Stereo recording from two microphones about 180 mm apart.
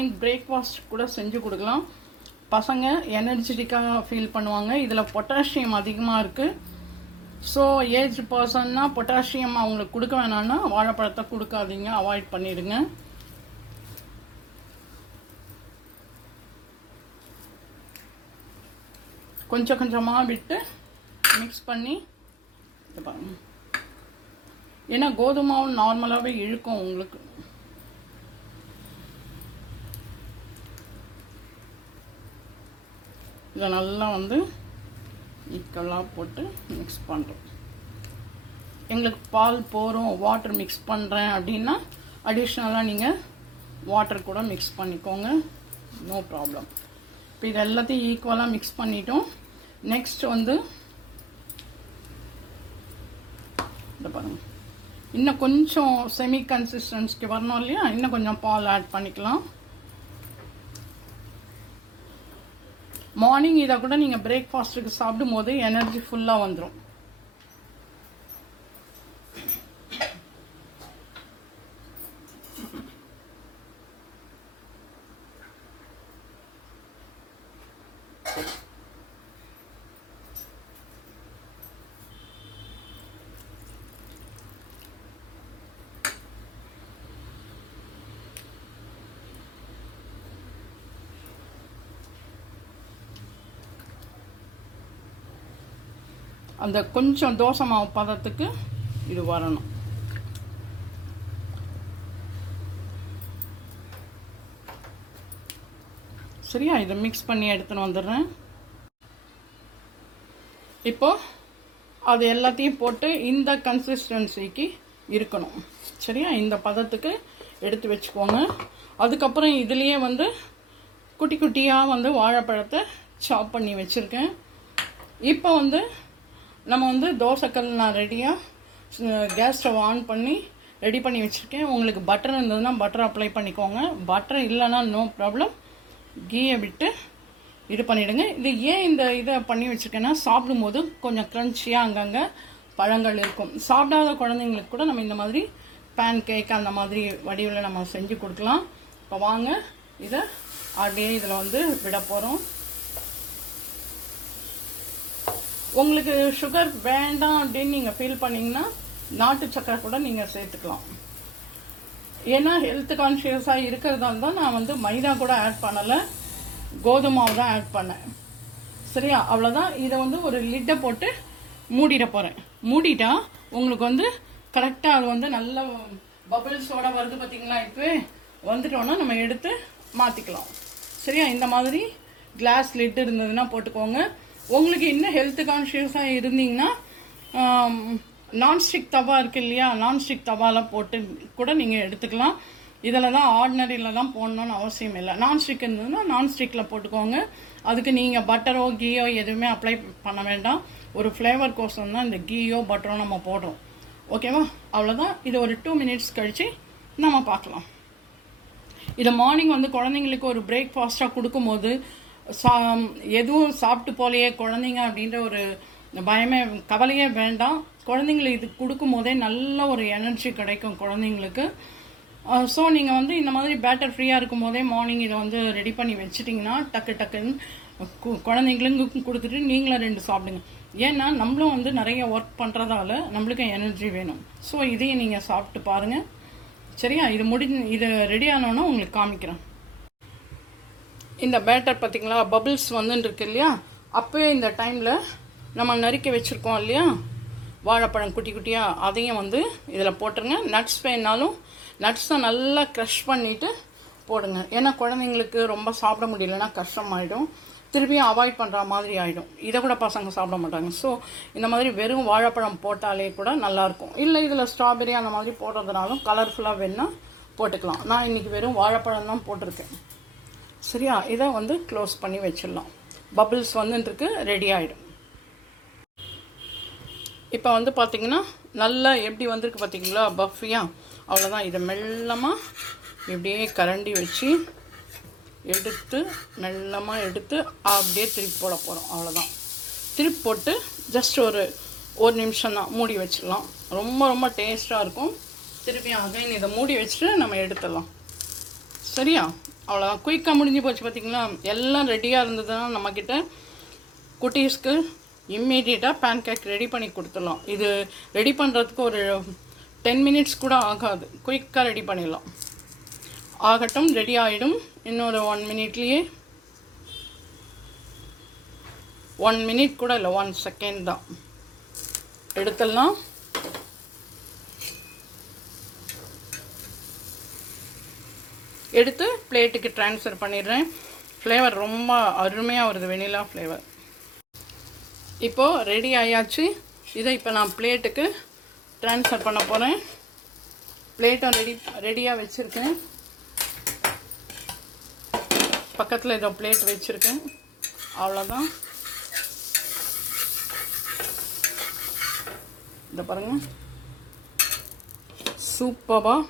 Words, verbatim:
Breakfast கூட செஞ்சு கொடுக்கலாம். பசங்க எனர்ஜெட்டிக்காக ஃபீல் பண்ணுவாங்க. இதில் பொட்டாசியம் அதிகமாக இருக்குது. ஸோ ஏஜ் பர்சன்னா பொட்டாசியம் அவங்களுக்கு கொடுக்க வேணான்னா வாழைப்பழத்தை கொடுக்காதீங்க, அவாய்ட் பண்ணிடுங்க. கொஞ்சம் கொஞ்சமாக விட்டு மிக்ஸ் பண்ணி இது பாருங்க. ஏன்னா கோதுமாவும் நார்மலாகவே இழுக்கும் உங்களுக்கு. இதை நல்லா வந்து ஈக்குவலாக போட்டு மிக்ஸ் பண்ணுறோம். எங்களுக்கு பால் போகிறோம், வாட்டர் மிக்ஸ் பண்ணுறேன் அப்படின்னா அடிஷ்னலாக நீங்கள் வாட்டர் கூட மிக்ஸ் பண்ணிக்கோங்க, நோ ப்ராப்ளம். இப்போ இது எல்லாத்தையும் ஈக்குவலாக மிக்ஸ் பண்ணிட்டோம். நெக்ஸ்ட் வந்து இதை பாருங்கள், இன்னும் கொஞ்சம் செமி கன்சிஸ்டன்சிக்கு வரணும் இல்லையா, இன்னும் கொஞ்சம் பால் ஆட் பண்ணிக்கலாம். மார்னிங் இதை கூட நீங்கள் பிரேக்ஃபாஸ்ட்டுக்கு சாப்பிடும் போது எனர்ஜி ஃபுல்லாக வந்துடும். அந்த கொஞ்சம் தோசை மாவு பதத்துக்கு இது வரணும். சரியா, இதை மிக்ஸ் பண்ணி எடுத்துன்னு வந்துடுறேன். இப்போ அது எல்லாத்தையும் போட்டு இந்த கன்சிஸ்டன்சிக்கு இருக்கணும். சரியா, இந்த பதத்துக்கு எடுத்து வச்சுக்கோங்க. அதுக்கப்புறம் இதுலேயே வந்து குட்டி குட்டியாக வந்து வாழைப்பழத்தை சாப் பண்ணி வச்சுருக்கேன். இப்போ வந்து நம்ம வந்து தோசைக்கல் நான் ரெடியாக கேஸ் ஸ்டவ் ஆன் பண்ணி ரெடி பண்ணி வச்சுருக்கேன். உங்களுக்கு பட்டர் இருந்ததுன்னா பட்டர் அப்ளை பண்ணிக்கோங்க. பட்டர் இல்லைன்னா நோ ப்ராப்ளம், கீயை விட்டு இது பண்ணிவிடுங்க. இது ஏன் இந்த இதை பண்ணி வச்சுருக்கேன்னா சாப்பிடும்போது கொஞ்சம் க்ரன்ச்சியாக அங்கங்கே பழங்கள் இருக்கும். சாப்பிடாத குழந்தைங்களுக்கு கூட நம்ம இந்த மாதிரி பேன் கேக் அந்த மாதிரி வடிவில் நம்ம செஞ்சு கொடுக்கலாம். இப்போ வாங்க இதை அப்படியே இதில் வந்து விட போகிறோம். உங்களுக்கு சுகர் வேண்டாம் அப்படின்னு நீங்கள் ஃபீல் பண்ணிங்கன்னா நாட்டு சக்கரை கூட நீங்கள் சேர்த்துக்கலாம். ஏன்னா ஹெல்த் கான்ஷியஸாக இருக்கிறதால தான் நான் வந்து மைதா கூட ஆட் பண்ணலை, கோதுமாவை தான் ஆட் பண்ணேன். சரியா, அவ்வளோதான். இதை வந்து ஒரு லிட்டை போட்டு மூடிட போகிறேன். மூடிட்டா உங்களுக்கு வந்து கரெக்டாக அது வந்து நல்ல பபிள்ஸோட வருது பார்த்தீங்களா. இப்போ வந்துட்டோன்னா நம்ம எடுத்து மாற்றிக்கலாம். சரியா? இந்த மாதிரி கிளாஸ் லிட் இருந்ததுன்னா போட்டுக்கோங்க. உங்களுக்கு இன்னும் ஹெல்த் கான்ஷியஸாக இருந்தீங்கன்னா நான்ஸ்டிக் தவா இருக்கு இல்லையா, நான்ஸ்டிக் தவாவில் போட்டு கூட நீங்கள் எடுத்துக்கலாம். இதில் தான் ஆர்டினரியில் தான் போடணும்னு அவசியம் இல்லை. நான்ஸ்டிக் இருந்ததுன்னா நான்ஸ்டிக்கில் போட்டுக்கோங்க. அதுக்கு நீங்கள் பட்டரோ கீயோ எதுவுமே அப்ளை பண்ண வேண்டாம். ஒரு ஃப்ளேவர் கோசம் தான் இந்த கீயோ பட்டரோ நம்ம போடுறோம். ஓகேவா? அவ்வளோதான். இது ஒரு டூ மினிட்ஸ் கழித்து நம்ம பார்க்கலாம். இதை மார்னிங் வந்து குழந்தைங்களுக்கு ஒரு பிரேக்ஃபாஸ்ட்டாக கொடுக்கும்போது சா எதுவும் சாப்பிட்டு போலையே குழந்தைங்க அப்படின்ற ஒரு பயமே கவலையே வேண்டாம். குழந்தைங்களுக்கு இது கொடுக்கும் போதே நல்ல ஒரு எனர்ஜி கிடைக்கும் குழந்தைங்களுக்கு. ஸோ நீங்கள் வந்து இந்த மாதிரி பேட்டர் ஃப்ரீயாக இருக்கும் போதே மார்னிங் இதை வந்து ரெடி பண்ணி வச்சுட்டிங்கன்னா டக்கு டக்குன்னு குழந்தைங்களுக்கும் கொடுத்துட்டு நீங்களும் ரெண்டு சாப்பிடுங்க. ஏன்னா நம்மளும் வந்து நிறைய ஒர்க் பண்ணுறதால நம்மளுக்கும் எனர்ஜி வேணும். ஸோ இதையும் நீங்கள் சாப்பிட்டு பாருங்கள். சரியா? இது முடி இது ரெடி ஆனோன்னா உங்களுக்கு காமிக்கிறேன். இந்த பேட்டர் பார்த்திங்களா, பபிள்ஸ் வந்துன்னு இருக்கு இல்லையா, அப்போயே இந்த டைமில் நம்ம நறுக்க வச்சுருக்கோம் இல்லையா வாழைப்பழம் குட்டி குட்டியாக, அதையும் வந்து இதில் போட்டுருங்க. நட்ஸ் வேணாலும் நட்ஸை நல்லா க்ரஷ் பண்ணிவிட்டு போடுங்க. ஏன்னா குழந்தைங்களுக்கு ரொம்ப சாப்பிட முடியலன்னா கஷ்டமாயிடும், திருப்பியும் அவாய்ட் பண்ணுற மாதிரி ஆகிடும். இதை கூட பசங்க சாப்பிட மாட்டாங்க. ஸோ இந்த மாதிரி வெறும் வாழைப்பழம் போட்டாலே கூட நல்லாயிருக்கும். இல்லை இதில் ஸ்ட்ராபெரி அந்த மாதிரி போடுறதுனாலும் கலர்ஃபுல்லாக வேணால் போட்டுக்கலாம். நான் இன்றைக்கி வெறும் வாழைப்பழம் தான் போட்டிருக்கேன். சரியா? இதை வந்து க்ளோஸ் பண்ணி வச்சிடலாம். பபிள்ஸ் வந்துட்டுருக்கு, ரெடி ஆகிடும். இப்போ வந்து பார்த்திங்கன்னா நல்லா எப்படி வந்திருக்கு பார்த்திங்களா பஃபியாக. அவ்வளோதான். இதை மெல்லமாக இப்படியே கரண்டி வச்சு எடுத்து மெல்லமாக எடுத்து அப்படியே திருப்பி போட போகிறோம். அவ்வளோதான். திருப்பி போட்டு ஜஸ்ட் ஒரு ஒரு நிமிஷம் தான் மூடி வச்சிடலாம். ரொம்ப ரொம்ப டேஸ்ட்டாக இருக்கும். திருப்பி அகைன் இதை மூடி வச்சுட்டு நம்ம எடுத்துடலாம். சரியா? அவ்வளோதான். குயிக்காக முடிஞ்சு போச்சு பார்த்திங்களா. எல்லாம் ரெடியாக இருந்ததுன்னா நம்மக்கிட்ட குட்டீஸ்க்கு இம்மீடியட்டாக பேன் கேக் ரெடி பண்ணி கொடுத்துடலாம். இது ரெடி பண்ணுறதுக்கு ஒரு டென் மினிட்ஸ் கூட ஆகாது. குயிக்காக ரெடி பண்ணிடலாம். ஆகட்டும், ரெடி ஆகிடும். இன்னொரு ஒன் மினிட்லேயே, ஒன் மினிட் கூட இல்லை, ஒன் செகண்ட் தான். எடுத்துடலாம். எடுத்து பிளேட்டுக்கு ட்ரான்ஸ்ஃபர் பண்ணிடுறேன். ஃப்ளேவர் ரொம்ப அருமையாக வருது, வெனிலா ஃப்ளேவர். இப்போது ரெடி ஆயாச்சு. இதை இப்போ நான் பிளேட்டுக்கு ட்ரான்ஸ்ஃபர் பண்ண போகிறேன். பிளேட்டும் ரெடி ரெடியாக வச்சுருக்கேன். பக்கத்தில் ஏதோ பிளேட் வச்சுருக்கேன். அவ்வளோதான். இதை பாருங்கள், சூப்பராக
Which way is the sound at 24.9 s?
35° right (ahead or behind).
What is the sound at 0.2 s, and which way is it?
Speech, 35° right (ahead or behind).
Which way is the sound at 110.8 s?
35° right (ahead or behind).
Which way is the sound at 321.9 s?
10° left (ahead or behind).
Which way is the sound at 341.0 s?
15° right (ahead or behind).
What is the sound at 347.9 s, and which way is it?
Speech, centre (ahead or behind).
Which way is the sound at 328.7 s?
Centre (ahead or behind).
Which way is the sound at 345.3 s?
10° right (ahead or behind).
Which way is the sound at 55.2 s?
30° right (ahead or behind).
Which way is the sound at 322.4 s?
5° right (ahead or behind).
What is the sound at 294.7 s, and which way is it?
Speech, 15° left (ahead or behind).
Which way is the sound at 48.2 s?
30° right (ahead or behind).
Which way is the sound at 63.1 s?
25° right (ahead or behind).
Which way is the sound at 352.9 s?
15° right (ahead or behind).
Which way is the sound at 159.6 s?
35° right (ahead or behind).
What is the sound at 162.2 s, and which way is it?
Speech, 45° right (ahead or behind).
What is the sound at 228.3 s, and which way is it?
Speech, 50° right (ahead or behind).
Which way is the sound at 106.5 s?
40° right (ahead or behind).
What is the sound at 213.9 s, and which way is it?
Speech, 45° right (ahead or behind).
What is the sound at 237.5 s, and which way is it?
A woman's voice, 50° right (ahead or behind).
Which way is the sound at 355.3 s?
20° right (ahead or behind).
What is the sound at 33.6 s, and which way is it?
A woman's voice, 30° right (ahead or behind).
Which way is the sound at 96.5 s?
40° right (ahead or behind).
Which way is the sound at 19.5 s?
30° right (ahead or behind).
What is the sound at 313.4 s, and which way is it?
A woman's voice, 5° right (ahead or behind).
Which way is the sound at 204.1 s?
45° right (ahead or behind).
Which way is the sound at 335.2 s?
Centre (ahead or behind).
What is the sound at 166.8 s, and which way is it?
A woman's voice, 40° right (ahead or behind).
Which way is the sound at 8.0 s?
35° right (ahead or behind).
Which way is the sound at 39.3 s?
35° right (ahead or behind).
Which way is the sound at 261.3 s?
5° right (ahead or behind).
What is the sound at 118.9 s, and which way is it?
A woman's voice, 35° right (ahead or behind).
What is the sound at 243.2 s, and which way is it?
A man's voice, 15° right (ahead or behind).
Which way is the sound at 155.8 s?
40° right (ahead or behind).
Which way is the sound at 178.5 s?
45° right (ahead or behind).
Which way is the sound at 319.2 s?
Centre (ahead or behind).